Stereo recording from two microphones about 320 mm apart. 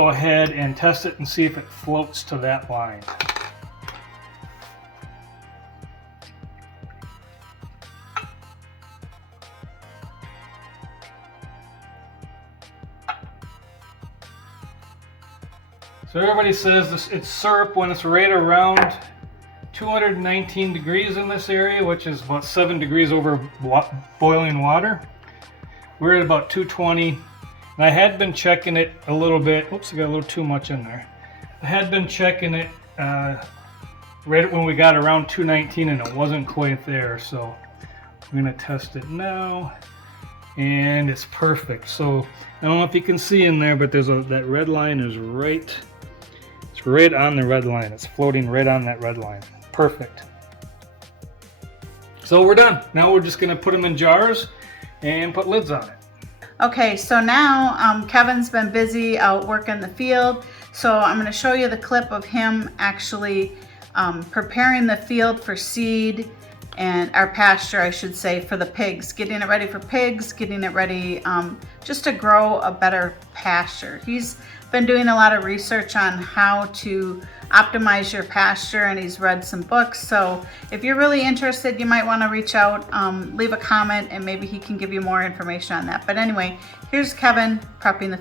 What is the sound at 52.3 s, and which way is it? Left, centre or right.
Speech, right.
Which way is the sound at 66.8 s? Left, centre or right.
Centre.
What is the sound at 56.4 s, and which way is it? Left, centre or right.
A woman's voice, centre.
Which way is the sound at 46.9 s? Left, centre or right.
Centre.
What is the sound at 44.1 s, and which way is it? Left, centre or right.
Speech, right.